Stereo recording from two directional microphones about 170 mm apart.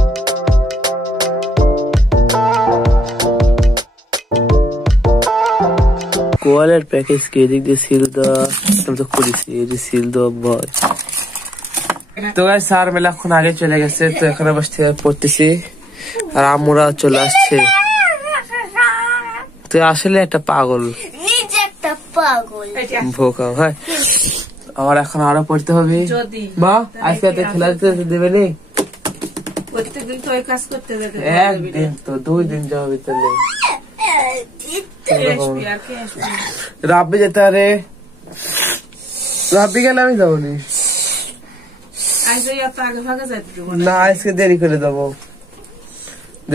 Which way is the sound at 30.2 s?
60° right (ahead or behind).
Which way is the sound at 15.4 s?
25° right (ahead or behind).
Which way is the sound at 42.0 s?
70° right (ahead or behind).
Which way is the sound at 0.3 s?
25° right (ahead or behind).